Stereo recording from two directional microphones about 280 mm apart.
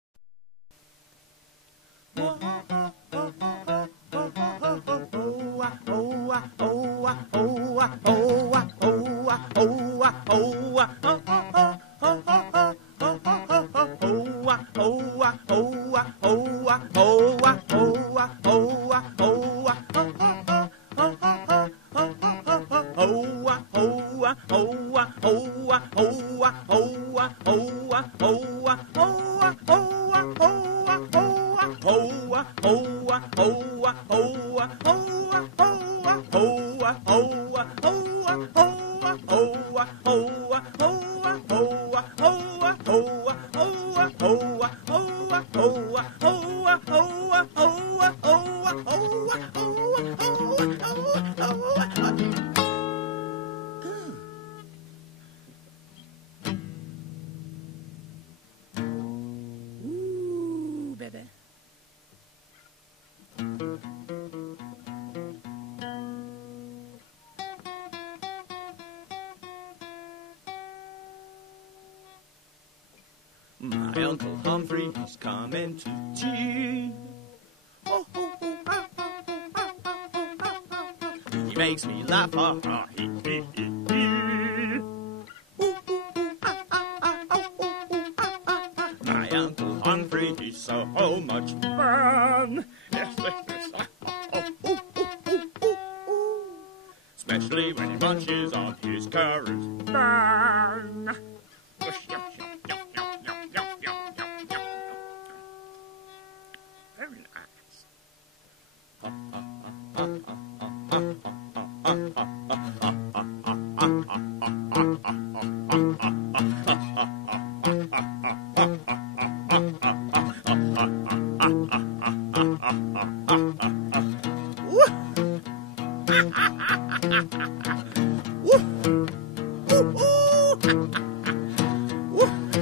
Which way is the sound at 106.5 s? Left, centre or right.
Right.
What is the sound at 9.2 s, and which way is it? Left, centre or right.
Music, right.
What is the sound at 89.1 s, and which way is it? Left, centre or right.
Music, right.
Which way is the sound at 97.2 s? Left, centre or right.
Right.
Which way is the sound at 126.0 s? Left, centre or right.
Right.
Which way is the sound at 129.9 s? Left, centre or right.
Right.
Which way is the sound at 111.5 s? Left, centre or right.
Right.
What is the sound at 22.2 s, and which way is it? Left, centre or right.
Music, right.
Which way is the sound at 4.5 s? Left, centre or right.
Right.